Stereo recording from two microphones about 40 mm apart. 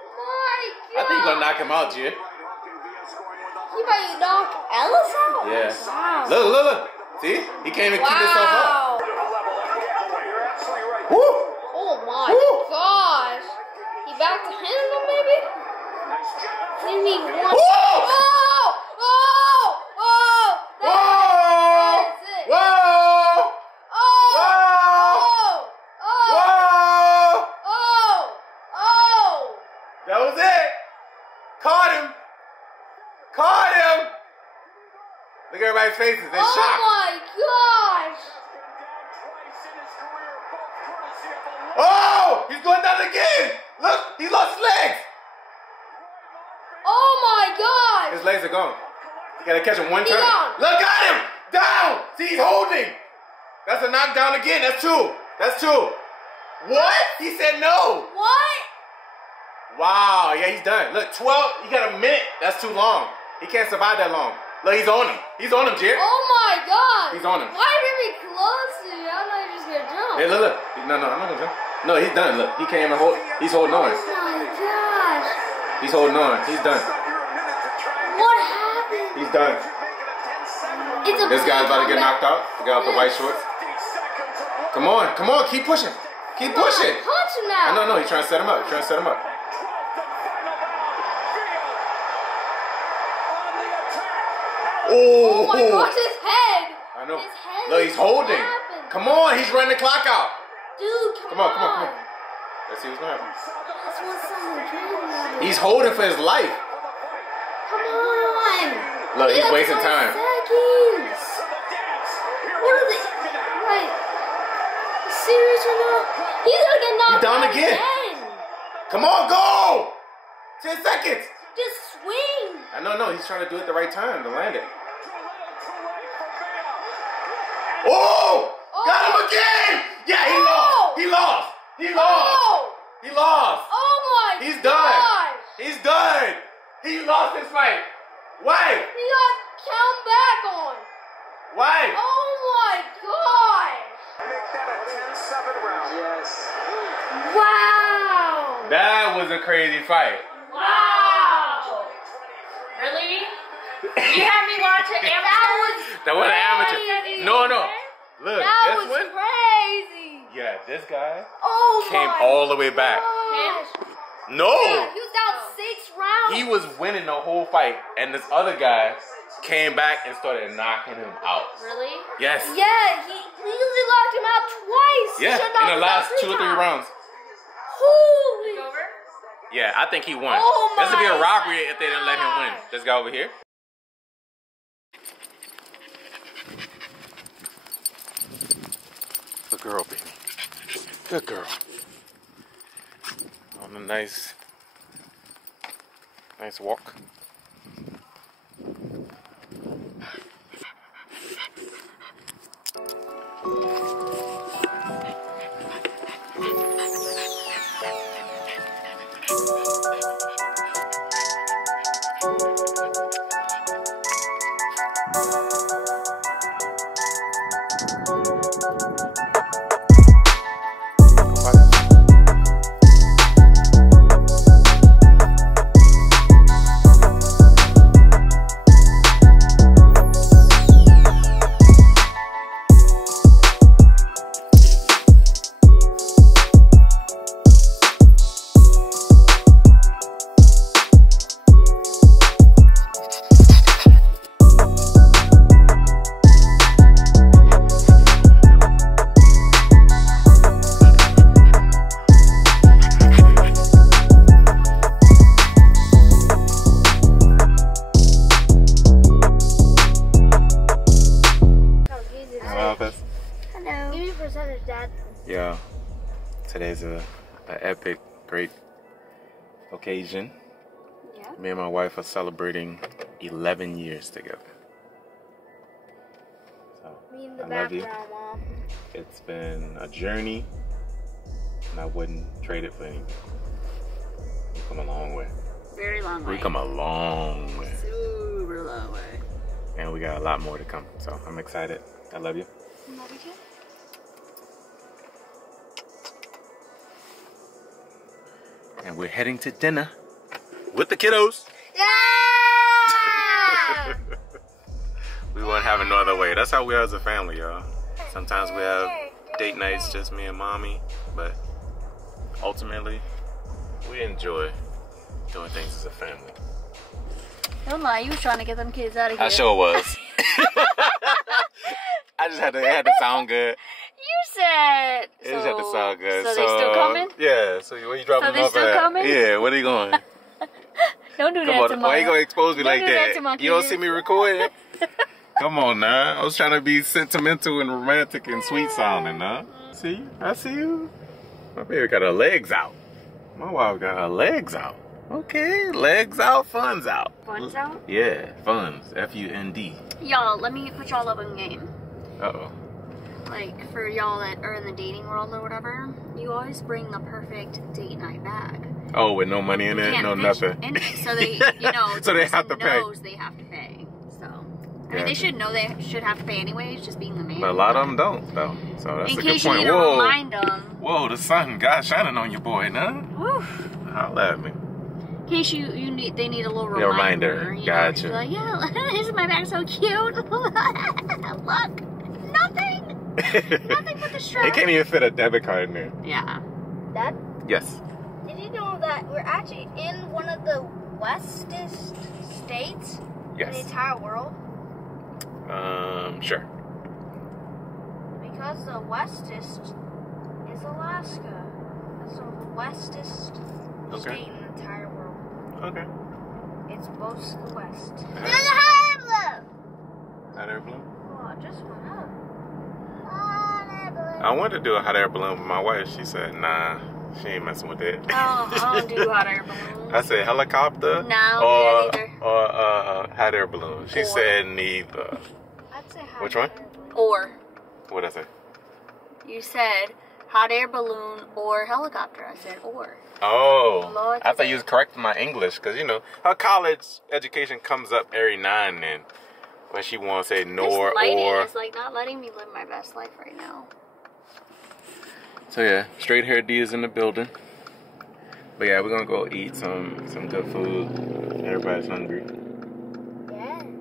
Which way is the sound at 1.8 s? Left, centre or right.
Centre.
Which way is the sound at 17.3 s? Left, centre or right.
Centre.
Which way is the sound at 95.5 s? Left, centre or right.
Centre.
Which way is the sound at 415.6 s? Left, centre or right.
Centre.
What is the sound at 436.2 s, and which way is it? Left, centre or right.
Speech, centre.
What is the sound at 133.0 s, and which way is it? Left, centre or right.
Speech, centre.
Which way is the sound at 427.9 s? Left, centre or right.
Left.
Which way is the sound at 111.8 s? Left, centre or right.
Right.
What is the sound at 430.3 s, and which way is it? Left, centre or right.
Speech, centre.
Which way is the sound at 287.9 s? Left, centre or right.
Centre.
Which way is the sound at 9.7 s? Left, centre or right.
Centre.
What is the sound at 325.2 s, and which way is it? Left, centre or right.
Speech, centre.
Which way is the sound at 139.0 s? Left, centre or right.
Centre.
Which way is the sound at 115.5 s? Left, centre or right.
Centre.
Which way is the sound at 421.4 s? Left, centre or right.
Centre.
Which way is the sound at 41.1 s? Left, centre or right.
Centre.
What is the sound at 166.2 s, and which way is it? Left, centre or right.
Speech, centre.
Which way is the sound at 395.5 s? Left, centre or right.
Centre.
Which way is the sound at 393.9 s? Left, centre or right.
Centre.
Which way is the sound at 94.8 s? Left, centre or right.
Centre.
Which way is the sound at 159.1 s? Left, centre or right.
Centre.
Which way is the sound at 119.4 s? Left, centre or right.
Centre.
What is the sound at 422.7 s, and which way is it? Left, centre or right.
A man's voice, centre.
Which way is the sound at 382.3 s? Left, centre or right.
Centre.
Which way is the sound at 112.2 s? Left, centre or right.
Right.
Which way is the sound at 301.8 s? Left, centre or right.
Centre.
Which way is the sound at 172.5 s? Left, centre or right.
Left.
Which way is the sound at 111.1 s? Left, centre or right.
Centre.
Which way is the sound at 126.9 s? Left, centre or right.
Centre.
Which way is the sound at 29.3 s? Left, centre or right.
Centre.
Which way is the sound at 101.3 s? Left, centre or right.
Centre.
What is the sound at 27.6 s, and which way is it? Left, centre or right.
Baby cry, centre.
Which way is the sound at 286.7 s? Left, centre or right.
Centre.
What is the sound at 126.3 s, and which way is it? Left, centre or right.
Radio, right.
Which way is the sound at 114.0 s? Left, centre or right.
Right.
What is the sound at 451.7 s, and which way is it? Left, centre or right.
Speech, centre.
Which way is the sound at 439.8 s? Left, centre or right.
Centre.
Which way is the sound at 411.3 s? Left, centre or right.
Centre.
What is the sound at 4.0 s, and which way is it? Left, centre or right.
A woman's voice, right.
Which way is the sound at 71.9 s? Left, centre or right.
Centre.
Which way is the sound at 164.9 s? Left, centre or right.
Centre.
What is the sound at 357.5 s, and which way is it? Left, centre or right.
Speech, centre.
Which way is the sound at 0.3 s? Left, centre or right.
Centre.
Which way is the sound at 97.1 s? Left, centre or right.
Centre.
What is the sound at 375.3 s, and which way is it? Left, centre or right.
Speech, centre.